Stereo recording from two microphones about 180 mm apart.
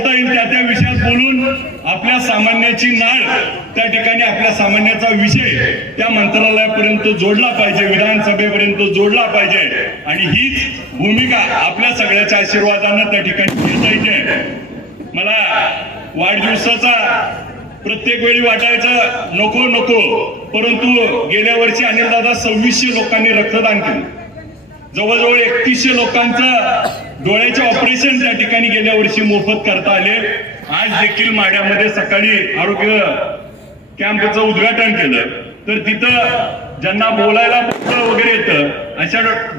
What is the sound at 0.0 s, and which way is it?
A man's voice, 40° right (ahead or behind).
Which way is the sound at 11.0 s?
35° right (ahead or behind).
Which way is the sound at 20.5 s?
40° right (ahead or behind).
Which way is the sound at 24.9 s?
40° right (ahead or behind).